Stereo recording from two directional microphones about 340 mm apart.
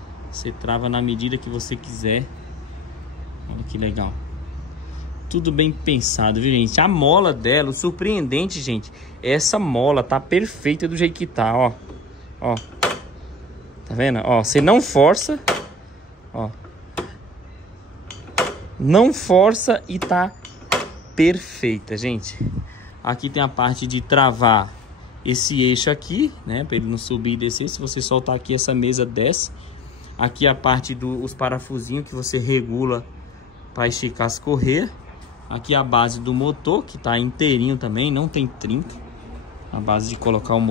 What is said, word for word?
Você trava na medida que você quiser. Olha que legal. Tudo bem pensado, viu, gente? A mola dela, o surpreendente, gente, essa mola tá perfeita do jeito que tá, ó. Ó. Tá vendo? Ó, você não força. Ó. Não força e tá perfeita, gente. Aqui tem a parte de travar esse eixo aqui, né? Pra ele não subir e descer. Se você soltar aqui, essa mesa desce. Aqui a parte dos parafusinhos que você regula para esticar as correias. Aqui a base do motor, que tá inteirinho também, não tem trinco. A base de colocar o motor.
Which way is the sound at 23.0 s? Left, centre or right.
Centre.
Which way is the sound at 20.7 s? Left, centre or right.
Centre.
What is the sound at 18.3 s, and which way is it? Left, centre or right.
Speech, centre.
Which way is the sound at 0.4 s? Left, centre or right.
Centre.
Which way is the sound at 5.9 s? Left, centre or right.
Left.